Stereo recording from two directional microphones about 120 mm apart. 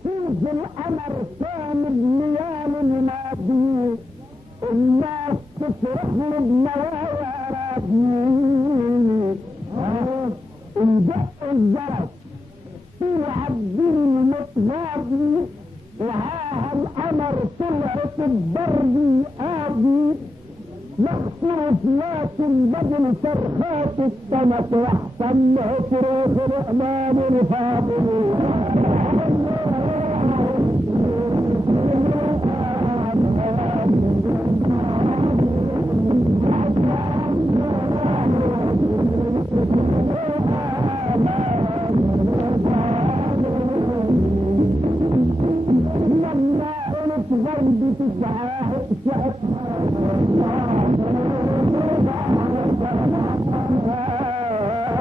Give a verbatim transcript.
في القمر كامل ليالي الماضي الناس تفرح له بنوايا راضيين ندق الجرس في عبدين المتغاضي وعاها القمر طلعت البردي قاضي مغفور لكن بدل صرخات السمك واحسن له صروخ الرحمن الفاضل غيبي تسعاه شعب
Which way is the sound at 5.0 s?
45° right (ahead or behind).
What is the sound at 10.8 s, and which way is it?
Music, 40° right (ahead or behind).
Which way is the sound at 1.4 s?
45° right (ahead or behind).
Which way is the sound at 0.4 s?
40° right (ahead or behind).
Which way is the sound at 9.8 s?
40° right (ahead or behind).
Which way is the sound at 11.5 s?
40° right (ahead or behind).